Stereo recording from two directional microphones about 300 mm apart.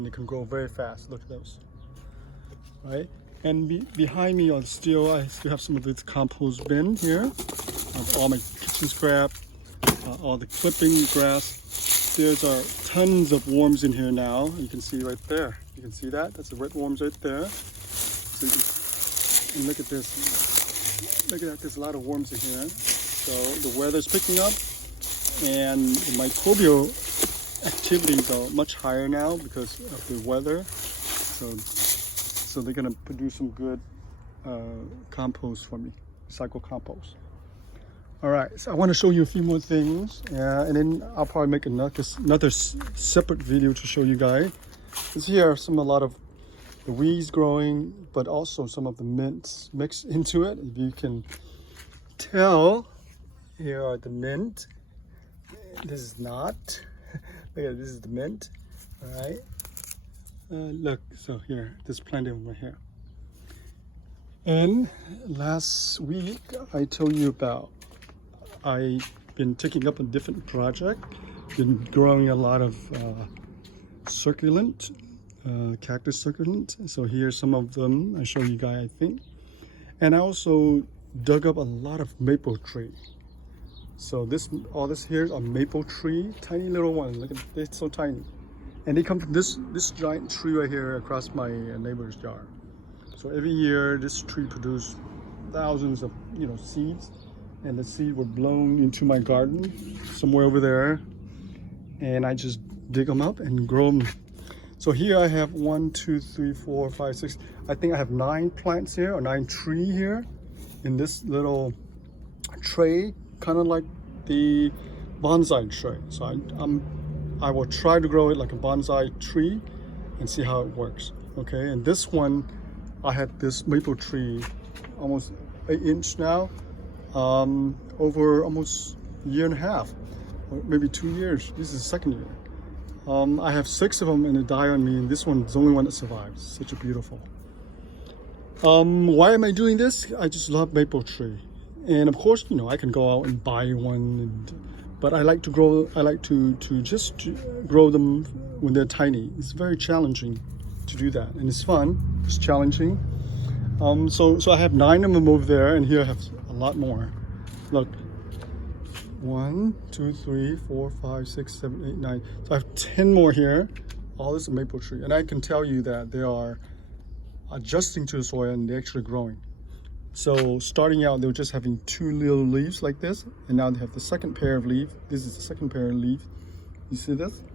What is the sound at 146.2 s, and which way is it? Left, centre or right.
Speech, right.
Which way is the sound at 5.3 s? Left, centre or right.
Right.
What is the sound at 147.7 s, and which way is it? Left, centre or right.
Speech, centre.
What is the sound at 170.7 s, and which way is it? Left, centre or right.
Speech, centre.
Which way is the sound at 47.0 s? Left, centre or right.
Right.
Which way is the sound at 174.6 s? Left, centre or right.
Centre.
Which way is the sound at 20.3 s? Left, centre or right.
Centre.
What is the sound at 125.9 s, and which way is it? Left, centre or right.
Speech, centre.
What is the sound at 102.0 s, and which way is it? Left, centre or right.
Speech, centre.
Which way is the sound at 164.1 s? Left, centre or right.
Centre.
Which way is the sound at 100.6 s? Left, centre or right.
Centre.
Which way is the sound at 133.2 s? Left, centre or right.
Centre.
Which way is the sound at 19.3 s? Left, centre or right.
Right.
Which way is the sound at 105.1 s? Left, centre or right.
Centre.